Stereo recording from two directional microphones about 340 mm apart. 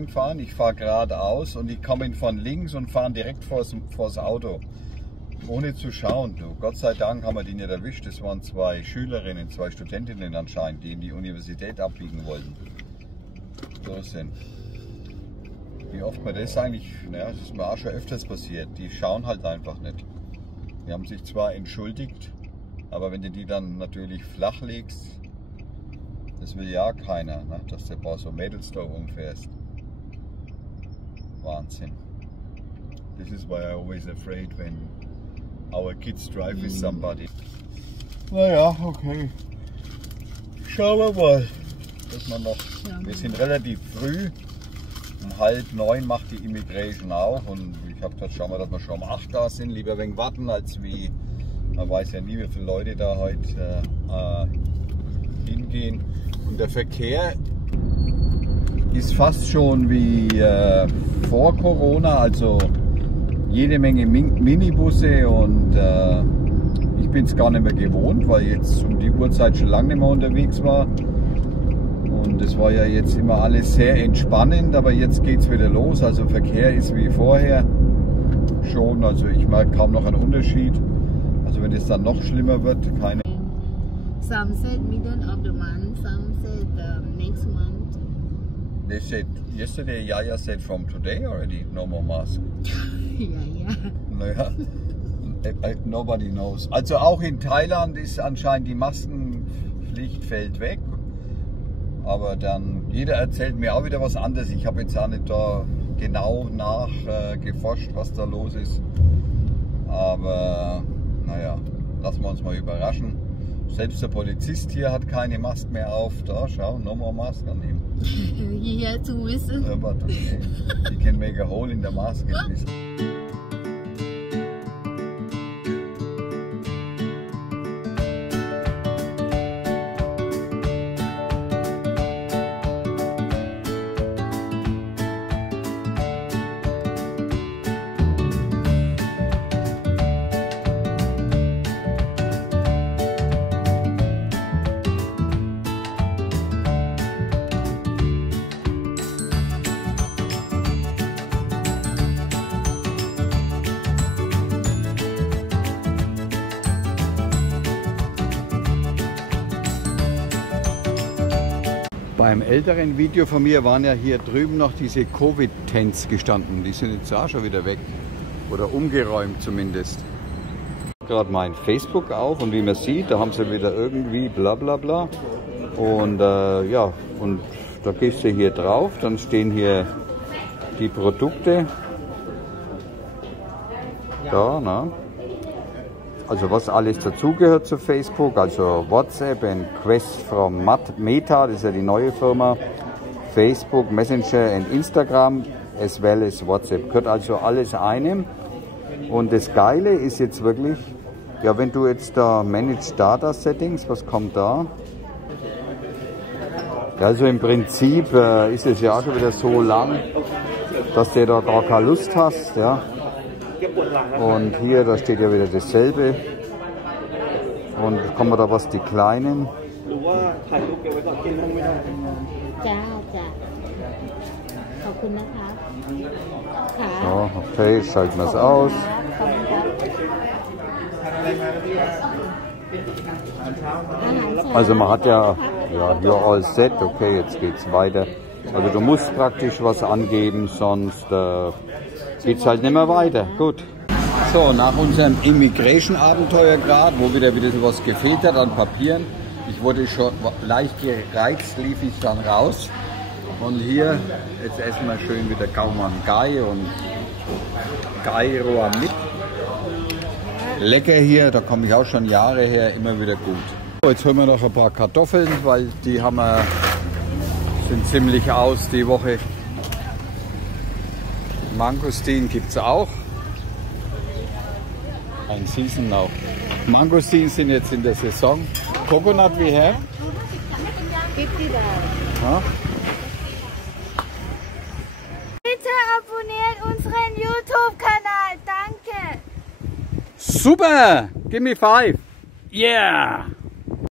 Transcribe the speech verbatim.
fahren. Ich fahre geradeaus und die kommen von links und fahren direkt vors, vors Auto. Ohne zu schauen. Du. Gott sei Dank haben wir die nicht erwischt. Das waren zwei Schülerinnen, zwei Studentinnen anscheinend, die in die Universität abbiegen wollten. So sind. Wie oft mir das eigentlich, naja, das ist mir auch schon öfters passiert. Die schauen halt einfach nicht. Die haben sich zwar entschuldigt, aber wenn du die dann natürlich flach legst, das will ja keiner, ne? Dass du ein paar so Mädels da umfährst. Wahnsinn. This is why I always afraid when our kids drive with somebody. Naja, okay. Schauen wir mal. Dass man noch, wir sind relativ früh. Um halb neun macht die Immigration auch. Und ich habe gesagt, schauen wir, dass wir schon um acht da sind. Lieber wegen warten, als wie, man weiß ja nie, wie viele Leute da heute äh, hingehen. Und der Verkehr ist fast schon wie äh, vor Corona, also jede Menge Min Minibusse und äh, ich bin es gar nicht mehr gewohnt, weil jetzt um die Uhrzeit schon lange nicht mehr unterwegs war. Und es war ja jetzt immer alles sehr entspannend, aber jetzt geht es wieder los, also Verkehr ist wie vorher schon, also ich merke kaum noch einen Unterschied. Also wenn es dann noch schlimmer wird, keine... Some said middle of the month, some said um, next month. They said yesterday. Yaya said from today already no more mask. Ja, ja. Naja, nobody knows. Also auch in Thailand ist anscheinend die Maskenpflicht fällt weg. Aber dann jeder erzählt mir auch wieder was anderes. Ich habe jetzt auch nicht da genau nachgeforscht, äh, was da los ist. Aber naja, lassen wir uns mal überraschen. Selbst der Polizist hier hat keine Maske mehr auf. Da, schau, no more mask an ihm. He had to whistle. Yeah, but okay. He can make a hole in the mask and whistle. Beim älteren Video von mir waren ja hier drüben noch diese Covid-Tents gestanden. Die sind jetzt auch schon wieder weg. Oder umgeräumt zumindest. Gerade mein Facebook auf und wie man sieht, da haben sie wieder irgendwie bla bla bla. Und äh, ja, und da gehst du hier drauf, dann stehen hier die Produkte. Da, na. Also was alles dazugehört zu Facebook, also WhatsApp and Quest from Meta, das ist ja die neue Firma, Facebook, Messenger und Instagram, as well as WhatsApp, gehört also alles einem. Und das Geile ist jetzt wirklich, ja, wenn du jetzt da Manage Data Settings, was kommt da? Ja, also im Prinzip äh, ist es ja auch schon wieder so lang, dass du da gar keine Lust hast, ja. Und hier, da steht ja wieder dasselbe. Und kommen wir da was, die kleinen. So, okay, schalten wir es aus. Also man hat ja, ja, hier all set, okay, jetzt geht's weiter. Also du musst praktisch was angeben, sonst äh, geht es halt nicht mehr weiter. Gut. So, nach unserem Immigration-Abenteuer gerade, wo wieder wieder was gefehlt hat an Papieren, ich wurde schon leicht gereizt, lief ich dann raus. Und hier, jetzt essen wir schön wieder Gauman Gai und Gai Roa mit. Lecker hier, da komme ich auch schon Jahre her, immer wieder gut. So, jetzt holen wir noch ein paar Kartoffeln, weil die haben wir, sind ziemlich aus die Woche. Mangostin gibt es auch. Ein Season auch. Mangostin sind jetzt in der Saison. Coconut we have? Huh? Bitte abonniert unseren YouTube-Kanal. Danke. Super. Give me five. Yeah.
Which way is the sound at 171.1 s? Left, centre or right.
Centre.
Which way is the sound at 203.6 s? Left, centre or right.
Centre.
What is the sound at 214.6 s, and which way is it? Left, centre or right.
Speech, centre.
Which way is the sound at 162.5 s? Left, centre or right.
Right.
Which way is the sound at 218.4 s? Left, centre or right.
Centre.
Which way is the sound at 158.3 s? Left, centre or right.
Centre.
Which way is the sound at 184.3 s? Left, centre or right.
Centre.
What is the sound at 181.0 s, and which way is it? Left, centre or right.
Speech, centre.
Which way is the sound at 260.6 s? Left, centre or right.
Centre.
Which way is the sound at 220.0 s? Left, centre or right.
Right.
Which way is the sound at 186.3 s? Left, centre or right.
Centre.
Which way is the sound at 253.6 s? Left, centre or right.
Centre.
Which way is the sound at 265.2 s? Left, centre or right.
Centre.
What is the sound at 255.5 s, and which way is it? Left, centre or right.
Speech, centre.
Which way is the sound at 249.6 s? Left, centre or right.
Centre.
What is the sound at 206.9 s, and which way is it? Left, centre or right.
Speech, centre.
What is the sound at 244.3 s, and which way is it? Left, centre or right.
Speech, centre.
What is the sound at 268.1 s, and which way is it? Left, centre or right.
Speech, centre.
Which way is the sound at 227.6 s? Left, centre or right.
Centre.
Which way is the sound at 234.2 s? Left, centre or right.
Centre.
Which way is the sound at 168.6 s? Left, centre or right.
Centre.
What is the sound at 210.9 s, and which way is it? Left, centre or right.
Speech, centre.